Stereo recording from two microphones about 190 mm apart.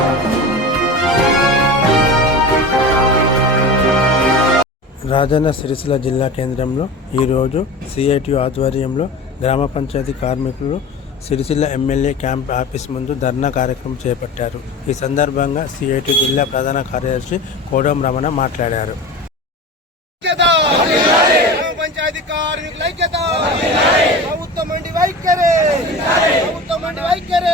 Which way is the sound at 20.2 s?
65° right (ahead or behind).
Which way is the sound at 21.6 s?
80° right.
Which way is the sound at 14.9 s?
40° left (ahead or behind).